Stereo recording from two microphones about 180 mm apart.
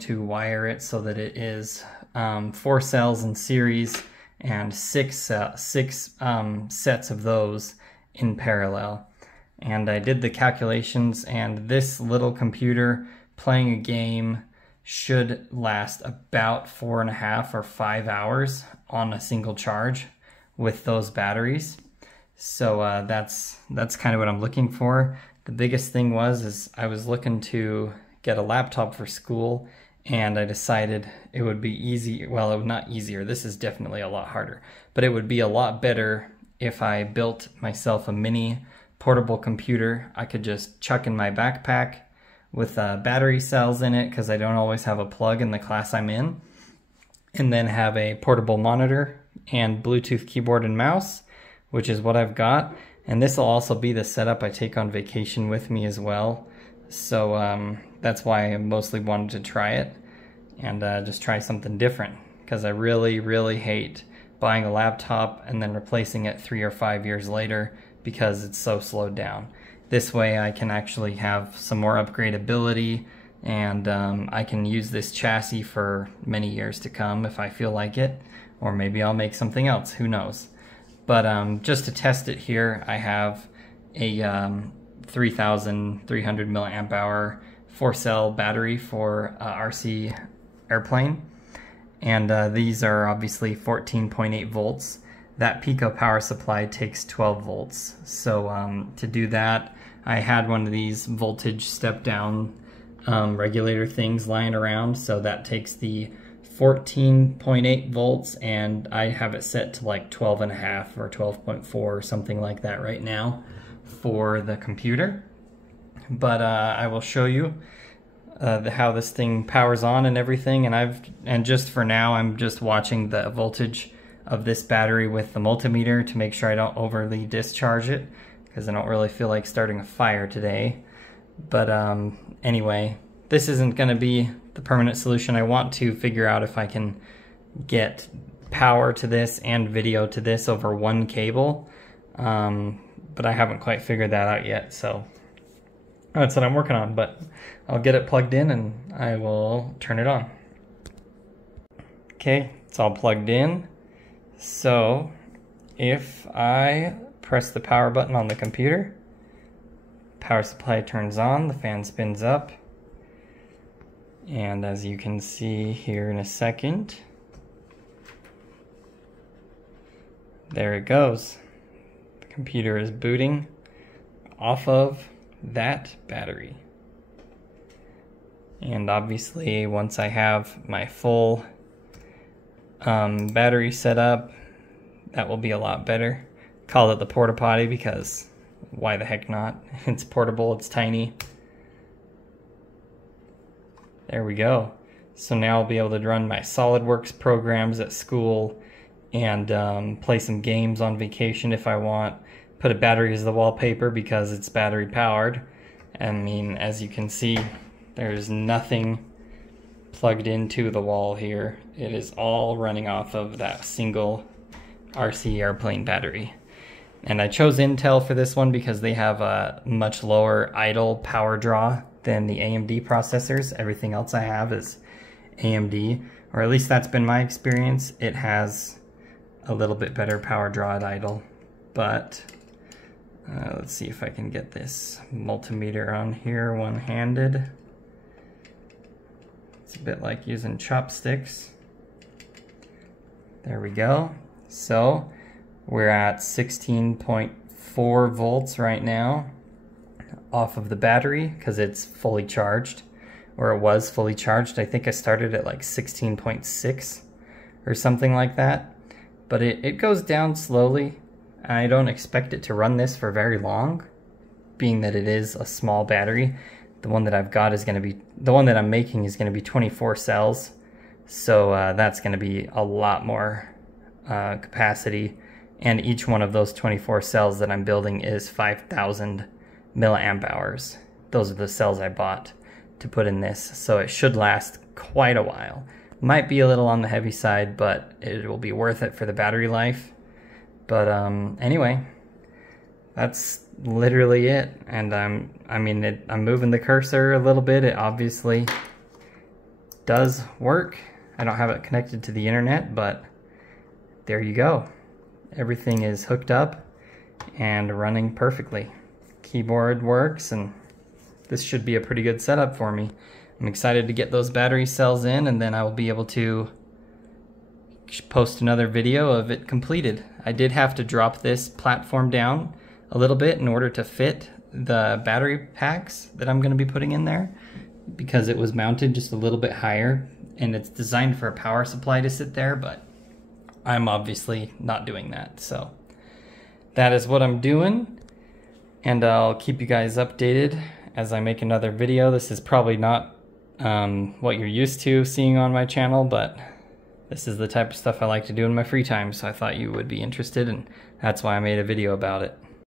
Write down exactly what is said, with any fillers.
to wire it so that it is um, four cells in series and six, uh, six um, sets of those in parallel. And I did the calculations, and this little computer playing a game should last about four and a half or five hours on a single charge with those batteries. So uh, that's that's kind of what I'm looking for. The biggest thing was is I was looking to get a laptop for school, and I decided it would be easy. Well, it would not easier. This is definitely a lot harder, but it would be a lot better if I built myself a mini portable computer I could just chuck in my backpack with uh, battery cells in it, because I don't always have a plug in the class I'm in, and then have a portable monitor and Bluetooth keyboard and mouse, which is what I've got. And this will also be the setup I take on vacation with me as well. So um, that's why I mostly wanted to try it and uh, just try something different, because I really, really hate buying a laptop and then replacing it three or five years later because it's so slowed down. This way I can actually have some more upgradability, and um, I can use this chassis for many years to come if I feel like it, or maybe I'll make something else, who knows. But um, just to test it here, I have a um, three thousand three hundred milliamp hour four cell battery for uh, R C airplane, and uh, these are obviously fourteen point eight volts. That Pico power supply takes twelve volts. So um, to do that, I had one of these voltage step down um, regulator things lying around. So that takes the fourteen point eight volts, and I have it set to like twelve and a half or twelve point four or something like that right now for the computer. But uh, I will show you uh, the, how this thing powers on and everything. And I've and just for now, I'm just watching the voltage of this battery with the multimeter to make sure I don't overly discharge it, because I don't really feel like starting a fire today. But um, anyway, this isn't going to be the permanent solution. I want to figure out if I can get power to this and video to this over one cable, um, but I haven't quite figured that out yet, so that's what I'm working on. But I'll get it plugged in and I will turn it on. Okay, it's all plugged in. So if I press the power button on the computer, power supply turns on, the fan spins up, and as you can see here in a second, there it goes. The computer is booting off of that battery. And obviously once I have my full um, battery set up, that will be a lot better. Call it the porta potty because why the heck not? It's portable, it's tiny. There we go. So now I'll be able to run my SolidWorks programs at school and um, play some games on vacation if I want. Put a battery as the wallpaper because it's battery powered. I mean, as you can see, there's nothing plugged into the wall here. It is all running off of that single R C Airplane battery. And I chose Intel for this one because they have a much lower idle power draw than the A M D processors. Everything else I have is A M D, or at least that's been my experience. It has a little bit better power draw at idle, but uh, let's see if I can get this multimeter on here one-handed. It's a bit like using chopsticks. There we go. So we're at sixteen point four volts right now off of the battery because it's fully charged, or it was fully charged. I think I started at like sixteen point six or something like that, but it, it goes down slowly. I don't expect it to run this for very long, being that it is a small battery. The one that I've got is going to be, the one that I'm making is going to be twenty-four cells, so uh, that's going to be a lot more uh, capacity, and each one of those twenty-four cells that I'm building is five thousand milliamp hours. Those are the cells I bought to put in this, so it should last quite a while. Might be a little on the heavy side, but it will be worth it for the battery life. But um, anyway, that's literally it. And I'm, I mean, it, I'm moving the cursor a little bit. It obviously does work. I don't have it connected to the internet, but there you go. Everything is hooked up and running perfectly. Keyboard works, and this should be a pretty good setup for me. I'm excited to get those battery cells in, and then I will be able to post another video of it completed. I did have to drop this platform down a little bit in order to fit the battery packs that I'm going to be putting in there, because it was mounted just a little bit higher, and it's designed for a power supply to sit there, but I'm obviously not doing that. So that is what I'm doing, and I'll keep you guys updated as I make another video. This is probably not um, what you're used to seeing on my channel, but this is the type of stuff I like to do in my free time, so I thought you would be interested, and that's why I made a video about it.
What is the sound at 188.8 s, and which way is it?
Speech, 5° right (ahead or behind).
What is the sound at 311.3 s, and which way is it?
Speech, 5° right (ahead or behind).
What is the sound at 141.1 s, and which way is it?
Speech, 10° left (ahead or behind).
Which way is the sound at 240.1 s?
10° left (ahead or behind).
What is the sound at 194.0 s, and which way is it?
Speech, 5° right (ahead or behind).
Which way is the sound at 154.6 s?
10° right (ahead or behind).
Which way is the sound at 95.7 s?
Centre (ahead or behind).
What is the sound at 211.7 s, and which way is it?
Speech, centre (ahead or behind).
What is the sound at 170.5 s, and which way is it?
Speech, 5° right (ahead or behind).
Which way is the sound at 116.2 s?
5° left (ahead or behind).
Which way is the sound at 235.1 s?
5° left (ahead or behind).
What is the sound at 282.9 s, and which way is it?
Speech, 5° right (ahead or behind).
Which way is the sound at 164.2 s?
5° right (ahead or behind).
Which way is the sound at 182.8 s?
5° right (ahead or behind).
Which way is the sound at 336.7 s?
Centre (ahead or behind).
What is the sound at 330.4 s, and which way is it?
Speech, centre (ahead or behind).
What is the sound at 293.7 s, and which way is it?
Speech, 10° right (ahead or behind).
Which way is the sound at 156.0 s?
15° right (ahead or behind).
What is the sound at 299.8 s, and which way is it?
Speech, 5° right (ahead or behind).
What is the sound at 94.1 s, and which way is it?
Speech, 5° right (ahead or behind).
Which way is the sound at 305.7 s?
10° right (ahead or behind).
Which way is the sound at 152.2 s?
5° right (ahead or behind).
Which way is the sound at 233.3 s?
5° right (ahead or behind).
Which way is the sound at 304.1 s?
10° right (ahead or behind).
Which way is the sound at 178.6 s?
5° right (ahead or behind).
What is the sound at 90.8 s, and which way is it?
Speech, 15° right (ahead or behind).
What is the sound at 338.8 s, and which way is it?
Speech, centre (ahead or behind).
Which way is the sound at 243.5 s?
10° right (ahead or behind).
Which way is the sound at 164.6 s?
5° right (ahead or behind).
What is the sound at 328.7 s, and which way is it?
Speech, 25° left (ahead or behind).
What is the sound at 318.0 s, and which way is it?
Speech, centre (ahead or behind).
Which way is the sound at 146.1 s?
Centre (ahead or behind).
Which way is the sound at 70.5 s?
10° left (ahead or behind).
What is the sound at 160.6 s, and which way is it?
Speech, 10° right (ahead or behind).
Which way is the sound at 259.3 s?
Centre (ahead or behind).